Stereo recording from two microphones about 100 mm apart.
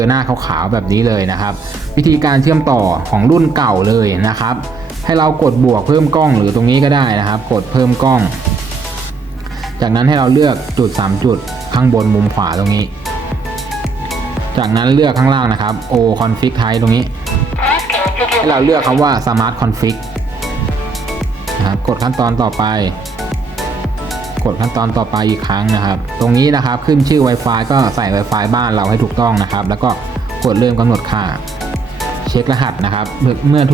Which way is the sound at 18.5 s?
40° right (ahead or behind).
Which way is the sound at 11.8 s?
35° right (ahead or behind).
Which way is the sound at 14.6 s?
40° right (ahead or behind).